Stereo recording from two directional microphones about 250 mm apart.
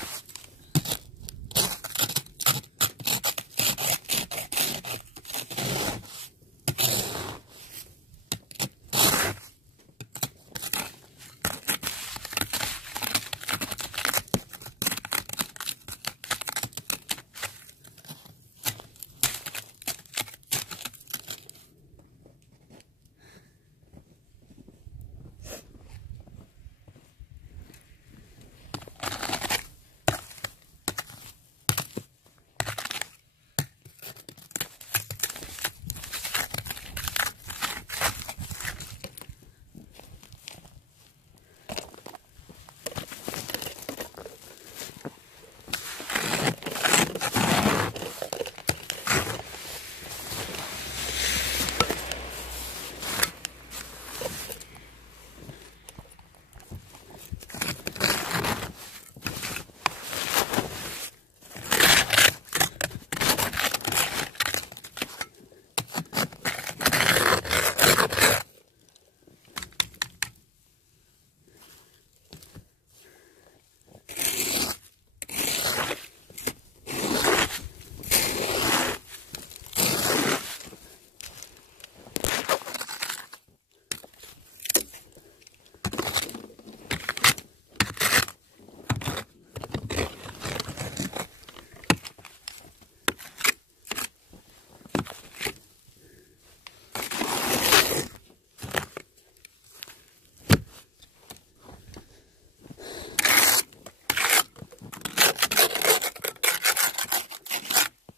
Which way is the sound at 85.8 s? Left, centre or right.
Centre.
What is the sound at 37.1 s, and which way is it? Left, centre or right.
Crumpling, centre.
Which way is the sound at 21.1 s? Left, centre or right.
Centre.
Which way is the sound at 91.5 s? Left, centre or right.
Centre.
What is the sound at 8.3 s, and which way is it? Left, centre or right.
Scrape, right.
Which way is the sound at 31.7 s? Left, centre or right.
Centre.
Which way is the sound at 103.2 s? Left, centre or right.
Centre.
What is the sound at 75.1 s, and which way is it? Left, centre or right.
Zipper, left.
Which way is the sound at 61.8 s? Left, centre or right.
Centre.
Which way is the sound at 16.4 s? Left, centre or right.
Centre.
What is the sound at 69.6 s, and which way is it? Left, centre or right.
Computer keyboard, centre.